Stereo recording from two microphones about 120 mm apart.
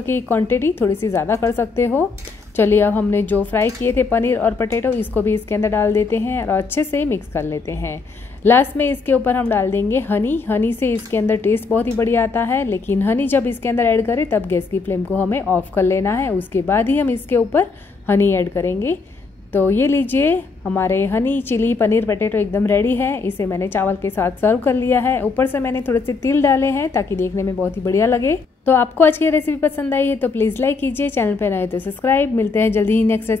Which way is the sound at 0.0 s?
20° left (ahead or behind).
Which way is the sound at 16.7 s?
15° left (ahead or behind).